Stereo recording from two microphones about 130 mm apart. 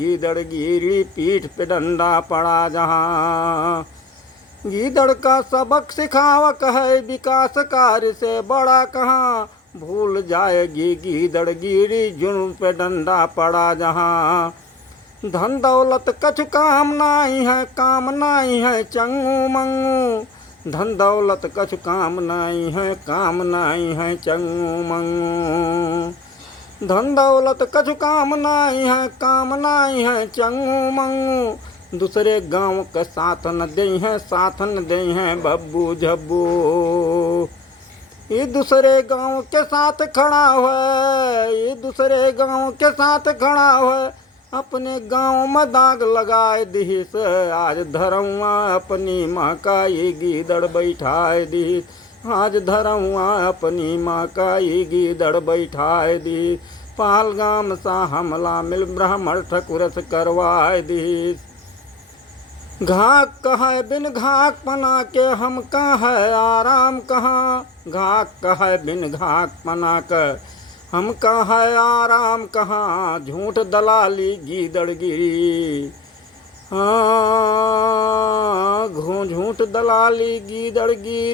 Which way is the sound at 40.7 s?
35° left (ahead or behind).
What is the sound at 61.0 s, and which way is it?
Speech, 35° left (ahead or behind).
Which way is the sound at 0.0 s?
30° left (ahead or behind).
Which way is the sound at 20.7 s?
30° left (ahead or behind).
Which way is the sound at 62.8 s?
35° left (ahead or behind).